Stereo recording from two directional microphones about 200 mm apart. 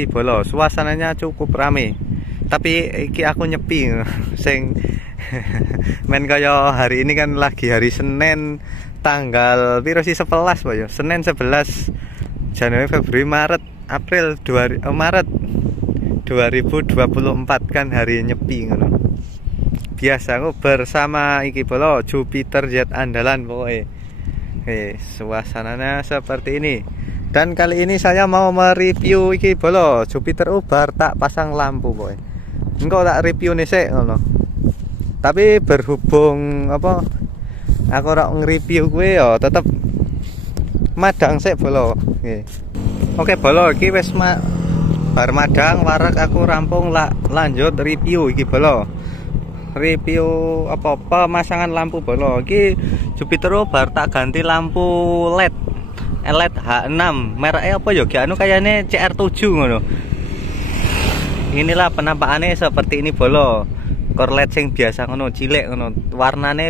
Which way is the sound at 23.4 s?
10° right (ahead or behind).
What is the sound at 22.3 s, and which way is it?
Speech, 5° left (ahead or behind).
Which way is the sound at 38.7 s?
5° right (ahead or behind).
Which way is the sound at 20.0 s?
5° left (ahead or behind).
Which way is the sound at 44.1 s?
25° left (ahead or behind).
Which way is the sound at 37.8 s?
10° left (ahead or behind).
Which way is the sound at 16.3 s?
Centre (ahead or behind).